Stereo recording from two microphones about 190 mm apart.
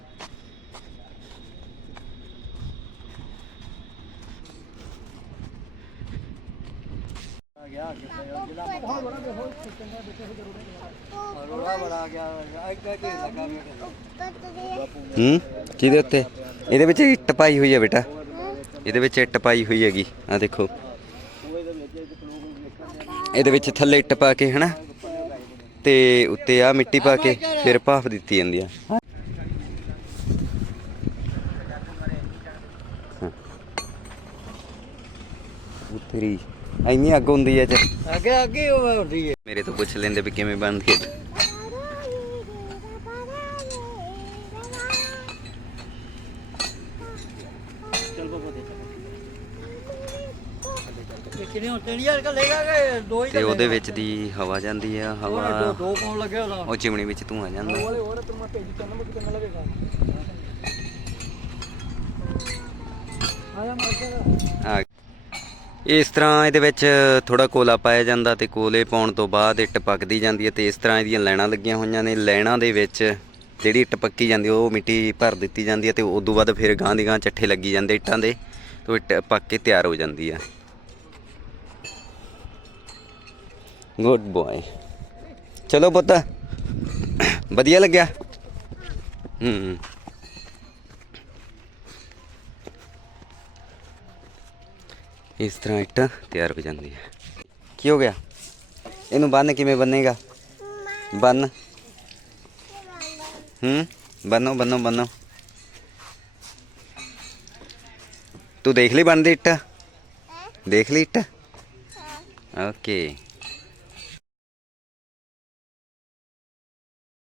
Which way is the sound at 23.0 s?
25° left (ahead or behind).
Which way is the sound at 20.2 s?
30° left (ahead or behind).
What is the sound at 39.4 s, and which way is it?
Speech, 5° left (ahead or behind).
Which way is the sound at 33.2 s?
15° left (ahead or behind).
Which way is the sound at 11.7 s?
20° left (ahead or behind).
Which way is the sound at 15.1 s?
40° left (ahead or behind).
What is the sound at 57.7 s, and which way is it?
Speech, 35° right (ahead or behind).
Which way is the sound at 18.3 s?
20° right (ahead or behind).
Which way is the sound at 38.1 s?
55° left (ahead or behind).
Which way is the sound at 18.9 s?
5° left (ahead or behind).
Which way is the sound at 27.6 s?
10° left (ahead or behind).